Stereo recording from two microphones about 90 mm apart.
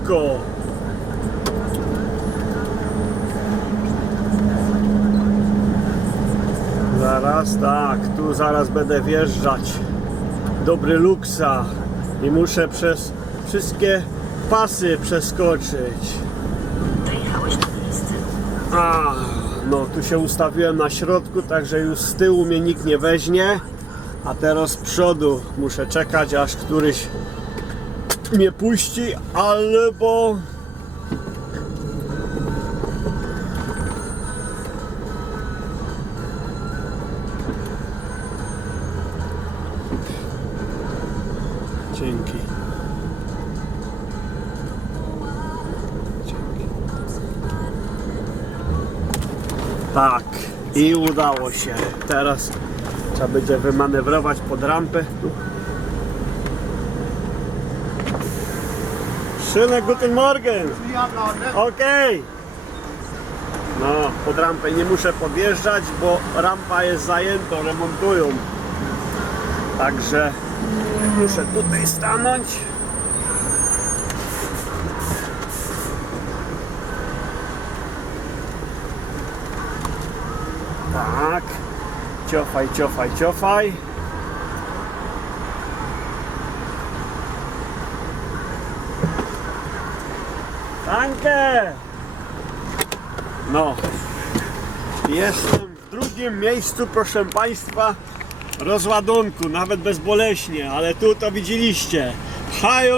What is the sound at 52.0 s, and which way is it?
Speech, 15° right (ahead or behind).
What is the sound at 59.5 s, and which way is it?
Speech, 25° right (ahead or behind).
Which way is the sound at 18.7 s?
15° right (ahead or behind).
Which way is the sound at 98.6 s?
10° left (ahead or behind).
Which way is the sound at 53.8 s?
20° right (ahead or behind).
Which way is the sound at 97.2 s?
30° right (ahead or behind).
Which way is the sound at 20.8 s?
15° right (ahead or behind).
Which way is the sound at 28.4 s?
10° right (ahead or behind).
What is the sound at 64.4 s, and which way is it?
Speech, 20° right (ahead or behind).